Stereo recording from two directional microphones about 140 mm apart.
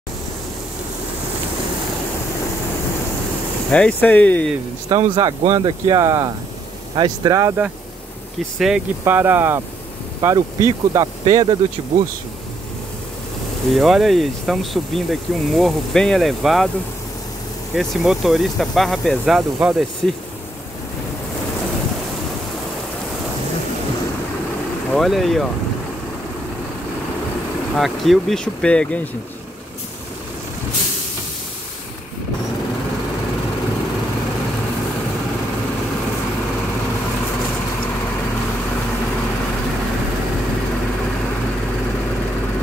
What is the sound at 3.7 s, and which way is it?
Speech, 10° left (ahead or behind).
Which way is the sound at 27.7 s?
Centre (ahead or behind).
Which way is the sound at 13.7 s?
Centre (ahead or behind).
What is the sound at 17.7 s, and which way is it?
Speech, centre (ahead or behind).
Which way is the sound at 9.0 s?
15° right (ahead or behind).